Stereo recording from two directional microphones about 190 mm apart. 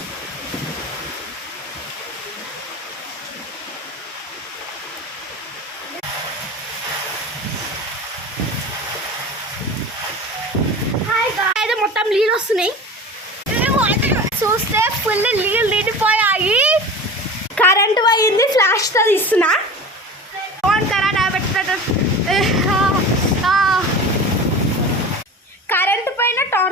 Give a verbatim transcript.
మొత్తం నీళ్ళు వస్తున్నాయి, చూస్తే ఫుల్ నీళ్ళు నిండిపోయాయి. కరెంట్ పోయింది, ఫ్లాష్ తో తీస్తున్నా. ఫోన్ కరెంట్ కరెంట్ పైన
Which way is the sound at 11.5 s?
5° right (ahead or behind).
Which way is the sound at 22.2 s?
Centre (ahead or behind).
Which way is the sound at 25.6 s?
10° left (ahead or behind).